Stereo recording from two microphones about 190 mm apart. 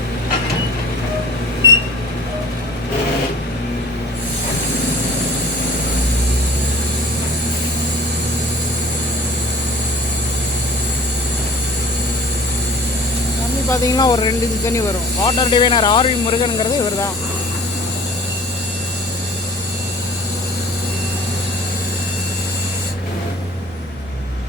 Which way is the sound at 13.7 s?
20° left (ahead or behind).